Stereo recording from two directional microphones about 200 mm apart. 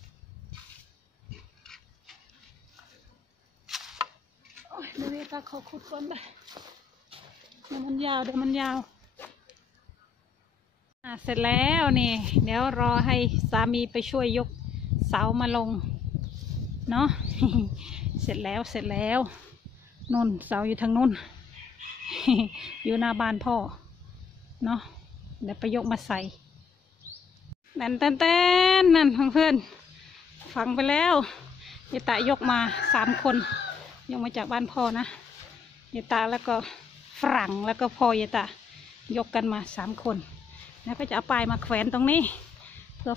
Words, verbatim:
โอ้ยเดี๋ยวตาขอขุดก่อนไปเดี๋ยวมันยาวเดี๋ยวมันยาวอ่ะเสร็จแล้วนี่เดี๋ยวรอให้สามีไปช่วยยกเสามาลงเนาะ เสร็จแล้วเสร็จแล้วนุ่นเสาอยู่ทางนุ่น อยู่หน้าบ้านพ่อเนาะเดี๋ยวไปยกมาใส่แน่นเต้นเต้นนั่นเพื่อนๆฝังไปแล้วยายตายกมาสามคนยกมาจากบ้านพ่อนะยายตาแล้วก็ฝรั่งแล้วก็พ่อยายตายกกันมาสามคนแล้วก็จะเอาปลายมาแขวนตรงนี้เพื่อ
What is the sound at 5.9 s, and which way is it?
Speech, 35° right (ahead or behind).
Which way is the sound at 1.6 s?
Centre (ahead or behind).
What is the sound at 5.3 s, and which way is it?
Speech, 20° right (ahead or behind).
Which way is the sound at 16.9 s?
Centre (ahead or behind).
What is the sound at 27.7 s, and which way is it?
Speech, centre (ahead or behind).